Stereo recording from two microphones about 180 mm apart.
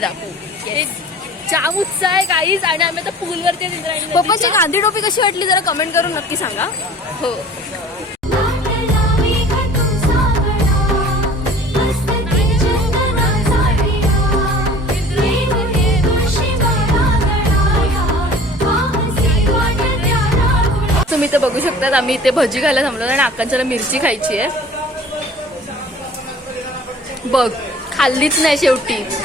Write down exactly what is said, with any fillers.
जाम उत्साह आहे गाईज आणि आम्ही आता पूलवरती पप्पाची गांधी टोपी कशी वाटली जरा कमेंट करून नक्की सांगा. हो तुम्ही इथे बघू शकतात आम्ही इथे भजी खायला थांबलो आणि आकांच्याला मिरची खायची आहे. बघ खाल्लीच नाही शेवटी.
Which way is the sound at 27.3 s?
Centre (ahead or behind).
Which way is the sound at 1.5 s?
15° right (ahead or behind).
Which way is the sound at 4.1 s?
20° left (ahead or behind).